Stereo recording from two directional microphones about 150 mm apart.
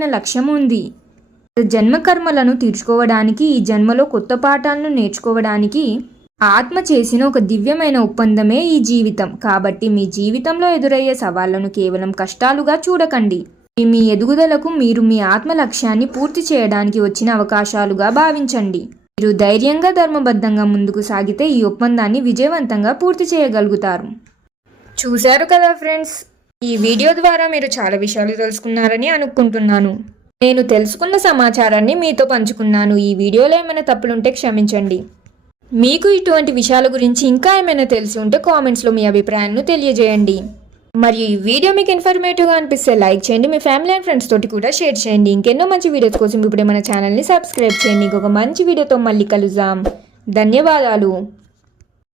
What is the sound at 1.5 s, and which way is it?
A woman's voice, 20° right (ahead or behind).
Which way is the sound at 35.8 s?
35° right (ahead or behind).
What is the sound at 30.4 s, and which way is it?
Speech, 35° right (ahead or behind).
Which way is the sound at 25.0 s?
40° right (ahead or behind).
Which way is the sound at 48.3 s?
30° right (ahead or behind).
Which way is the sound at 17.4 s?
20° right (ahead or behind).